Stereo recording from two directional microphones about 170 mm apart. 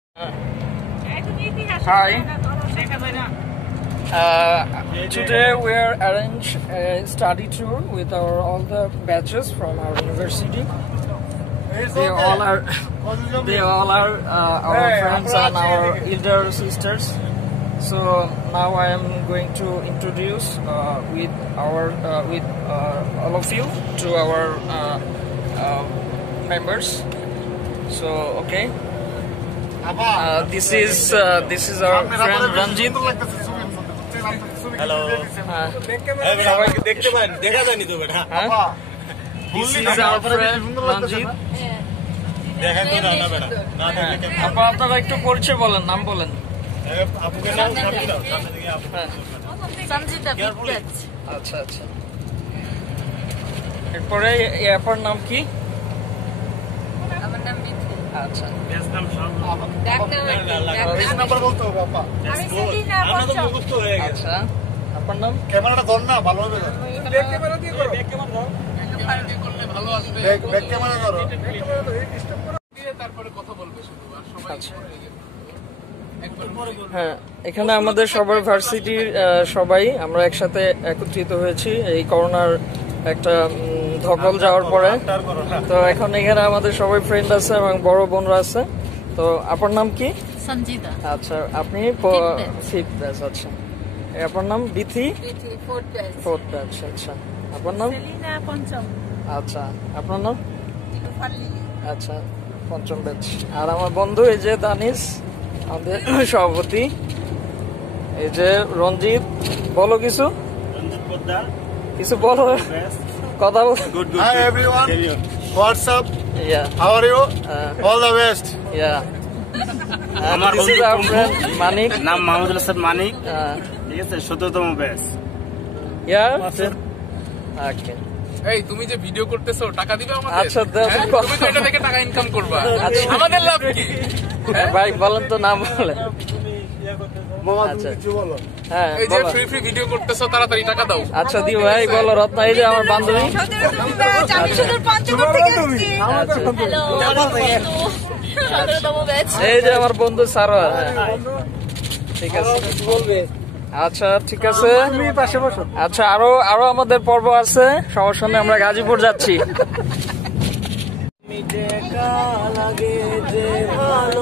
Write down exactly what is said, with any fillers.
Hi. Uh, today we are arranged a study tour with our all the batches from our university. They all are they all are uh, our friends and our elder sisters. So now I am going to introduce uh, with our uh, with uh, all of you to our uh, uh, members. So okay. Uh, this is uh, this is our friend Ranjit. Hello. Uh, this is our friend Ranjit. Apa আপনারা একটু পরিচয় বলেন, নাম বলেন। সঞ্জিতা বিপ্লব। আচ্ছা আচ্ছা। এরপরে এরপর নাম কি? আমার নাম বিথি। আচ্ছা। বেশ নাম সব। ডাক নাম্বার বলতে হবে আপা। আমি সেলিনা বলছি। আমরা তো মুখস্থ হয়ে গেছে। আচ্ছা। আপনার নাম? ক্যামেরাটা ধর না, ভালো হবে। ব্যাক ক্যামেরা দিয়ে করো। ব্যাক ক্যামেরা দাও। ব্যাক ক্যামেরা দিয়ে করলে ভালো আসবে। ব্যাক ক্যামেরা ধরো। ব্যাক ক্যামেরা ধরে স্টপ করো দিয়ে তারপরে কথা বলবে শুধু, আর সবাই হ্যাঁ, এখানে আমাদের সবার ভার্সিটির সবাই আমরা একসাথে একত্রিত হয়েছি এই করোনার একটা ধকল যাওয়ার পরে। তো এখন এখানে আমাদের সবাই ফ্রেন্ড আছে এবং বড় বোনরা আছে। তো আপনার নাম কি? সঞ্জিতা। আচ্ছা, আপনি ফিফথ ব্যাচ। আচ্ছা, আপনার নাম? Bithi. Fourth batch. Fourth batch. আচ্ছা, আপনার নাম? সেলিনা, পঞ্চম। আচ্ছা, আপনার নাম? আচ্ছা, পঞ্চম ব্যাচ। আর আমার বন্ধু এই যে দানিশ, আমাদের সভাপতি। এই যে রঞ্জিত, বলো কিছু। রঞ্জিত পোদ্দার, কিছু বলো, কথা বলো। Good good. Hi everyone, what's up? Yeah, how are you? All the best. ইয়া, আমার বন্ধু ফ্রেন্ড মানিক, নাম মাহমুদুল হাসান মানিক। ঠিক আছে, সতেরোতম ব্যাচ। ইয়া, ওকে। এই তুমি যে ভিডিও করতেছো, টাকা দিবে আমাদের? আচ্ছা, তুমি তো এটা থেকে টাকা ইনকাম করবা, আমাদের লাভ কি? ভাই বলেন তো, নাম বলেন। হ্যাঁ, এই যে ফ্রি ফ্রি ভিডিও করতেছো, তাড়াতাড়ি টাকা দাও। আচ্ছা দিও ভাই, বলো। রত্না, এই যে আমার বান্ধবী। এই যে আমার বন্ধু সারোয়ার। ঠিক আছে, বলবে। আচ্ছা ঠিক আছে, আচ্ছা আরো আরো আমাদের পর্ব আছে, সবার সঙ্গে আমরা গাজীপুর যাচ্ছি।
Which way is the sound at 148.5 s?
Centre (ahead or behind).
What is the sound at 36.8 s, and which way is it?
Speech, 60° right (ahead or behind).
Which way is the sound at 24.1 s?
5° right (ahead or behind).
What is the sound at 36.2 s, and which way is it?
Speech, 45° right (ahead or behind).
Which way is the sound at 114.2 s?
15° right (ahead or behind).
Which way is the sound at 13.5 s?
15° right (ahead or behind).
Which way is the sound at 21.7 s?
10° right (ahead or behind).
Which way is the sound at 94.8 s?
Centre (ahead or behind).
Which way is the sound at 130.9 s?
15° right (ahead or behind).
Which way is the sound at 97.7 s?
10° right (ahead or behind).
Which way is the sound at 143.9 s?
5° left (ahead or behind).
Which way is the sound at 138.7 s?
Centre (ahead or behind).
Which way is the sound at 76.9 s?
5° right (ahead or behind).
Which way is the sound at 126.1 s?
5° right (ahead or behind).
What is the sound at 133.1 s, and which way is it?
Speech, 10° right (ahead or behind).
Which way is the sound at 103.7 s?
10° right (ahead or behind).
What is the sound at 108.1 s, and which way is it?
Speech, 20° right (ahead or behind).